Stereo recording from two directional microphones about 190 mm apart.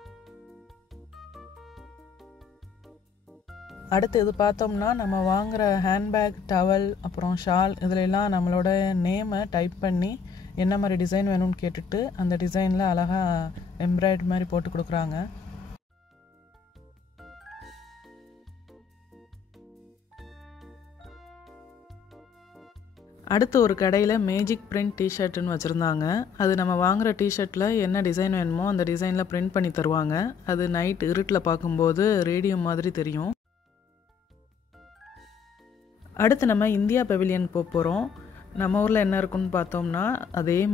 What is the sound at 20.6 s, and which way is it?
Music, centre (ahead or behind).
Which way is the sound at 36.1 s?
15° left (ahead or behind).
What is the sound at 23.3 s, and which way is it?
A woman's voice, 15° left (ahead or behind).